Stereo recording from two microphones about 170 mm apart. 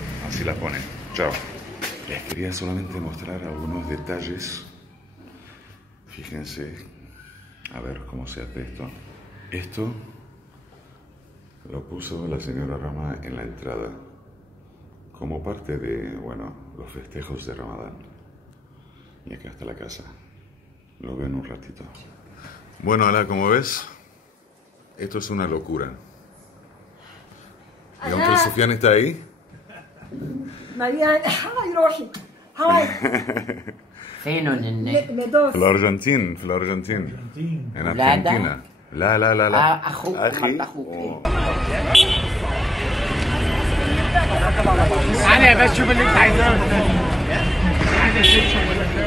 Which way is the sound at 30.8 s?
20° right (ahead or behind).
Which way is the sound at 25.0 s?
55° left (ahead or behind).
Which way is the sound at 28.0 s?
25° left (ahead or behind).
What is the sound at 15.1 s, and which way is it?
Speech, 15° right (ahead or behind).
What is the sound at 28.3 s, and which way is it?
Speech, 40° left (ahead or behind).